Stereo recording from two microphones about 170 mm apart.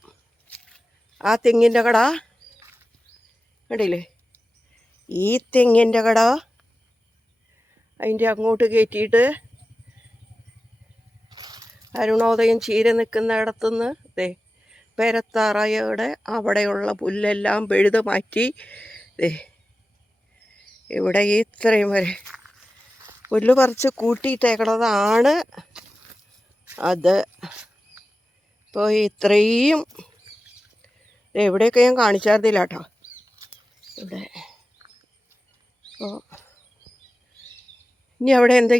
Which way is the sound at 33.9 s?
5° right (ahead or behind).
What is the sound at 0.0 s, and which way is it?
Pig, 5° left (ahead or behind).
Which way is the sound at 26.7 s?
5° right (ahead or behind).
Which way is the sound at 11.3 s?
25° right (ahead or behind).